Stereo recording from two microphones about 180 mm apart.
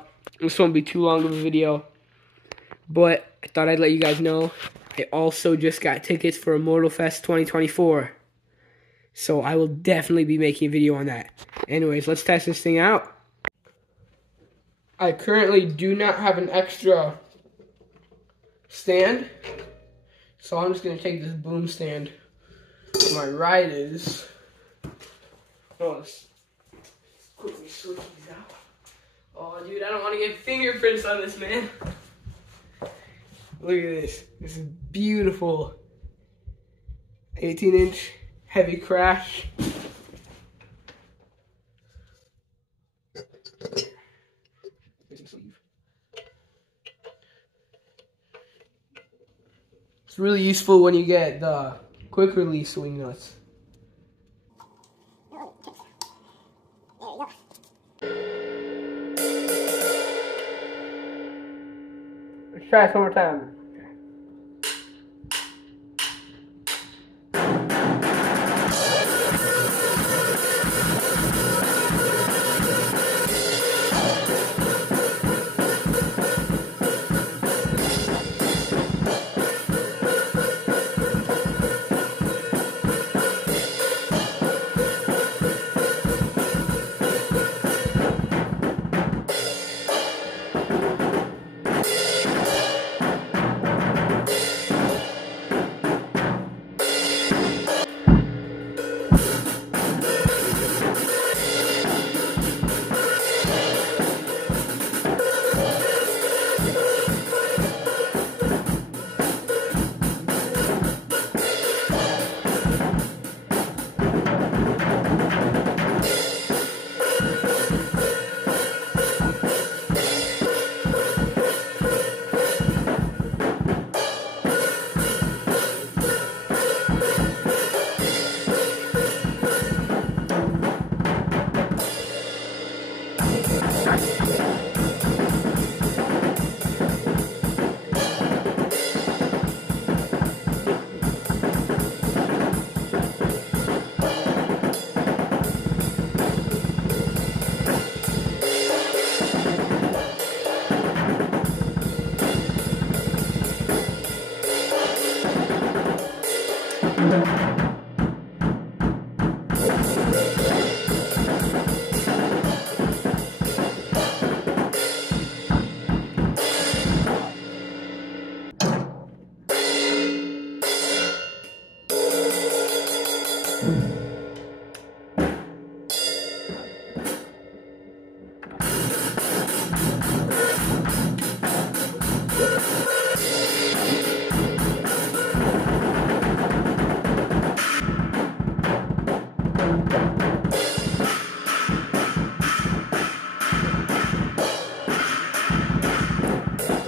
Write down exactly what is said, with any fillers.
this won't be too long of a video, but I thought I'd let you guys know I also just got tickets for Immortal Fest twenty twenty-four. So I will definitely be making a video on that. Anyways, let's test this thing out. I currently do not have an extra stand, so I'm just going to take this boom stand where my ride is. Oh, let's quickly switch these out. Oh, dude, I don't want to get fingerprints on this, man. Look at this. This is beautiful. eighteen inch heavy crash. It's really useful when you get the quick release swing nuts. Let's try it one more time.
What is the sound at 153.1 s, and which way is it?
Drum kit, 85° right.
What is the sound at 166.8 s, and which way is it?
Music, 90° right.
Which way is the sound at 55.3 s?
10° right (ahead or behind).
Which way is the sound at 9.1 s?
5° left (ahead or behind).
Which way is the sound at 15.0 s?
20° right (ahead or behind).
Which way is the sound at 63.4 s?
90° right.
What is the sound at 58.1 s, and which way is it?
Music, 90° right.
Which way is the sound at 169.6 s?
90° right.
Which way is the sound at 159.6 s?
85° right.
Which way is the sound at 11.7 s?
15° left (ahead or behind).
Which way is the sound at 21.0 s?
15° right (ahead or behind).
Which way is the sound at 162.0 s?
90° right.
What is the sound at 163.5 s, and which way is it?
Music, 90° right.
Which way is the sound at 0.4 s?
5° left (ahead or behind).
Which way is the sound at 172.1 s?
90° right.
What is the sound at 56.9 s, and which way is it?
Dog, 15° right (ahead or behind).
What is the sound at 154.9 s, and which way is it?
Drum kit, 90° right.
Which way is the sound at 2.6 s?
15° left (ahead or behind).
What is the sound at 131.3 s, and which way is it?
Drum kit, 90° right.